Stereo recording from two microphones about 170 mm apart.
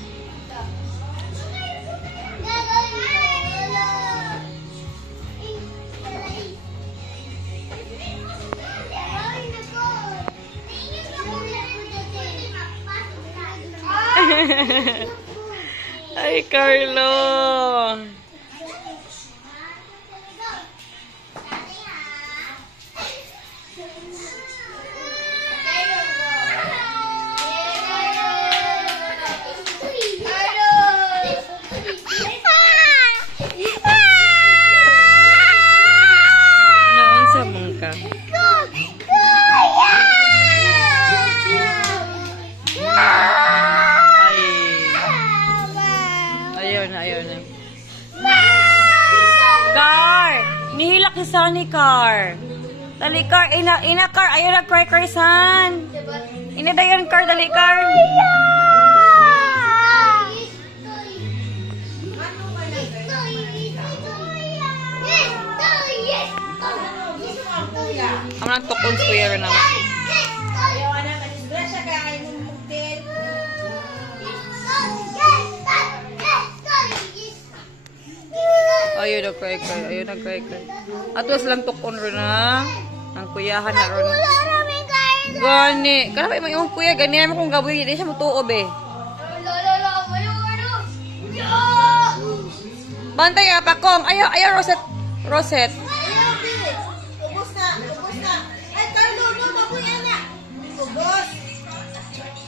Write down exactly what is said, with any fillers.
Ay, Carlo. Naunsa man ka? Car! Nihilak si Sunny, Car. Dali, Car. Ina, ina, Car. Ayaw na, cry, cry, san. Ina, dayan, Car. Dali, Car. Ang mga tukon square naman. Ayaw na cry cry, ayaw na cry cry. At was lang tukon rin na. Ang kuyahan na rin. Gani. Kanapay mo yung kuya, gani naman kung gaboy. Hindi siya mutuob eh. Bantay apa kong. Ayaw, ayaw Rosette. Rosette. Ubus na, ubus na. Ay, Carlo, no, baboy anak. Ubus.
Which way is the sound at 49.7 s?
15° left (ahead or behind).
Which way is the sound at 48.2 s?
Centre (ahead or behind).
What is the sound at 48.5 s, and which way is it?
Cat, 10° right (ahead or behind).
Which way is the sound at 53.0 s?
15° left (ahead or behind).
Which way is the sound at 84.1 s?
15° right (ahead or behind).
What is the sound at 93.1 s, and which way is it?
A child's voice, centre (ahead or behind).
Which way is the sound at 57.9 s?
10° right (ahead or behind).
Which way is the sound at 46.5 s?
10° left (ahead or behind).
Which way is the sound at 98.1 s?
90° left.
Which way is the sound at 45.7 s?
35° left (ahead or behind).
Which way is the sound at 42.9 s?
Centre (ahead or behind).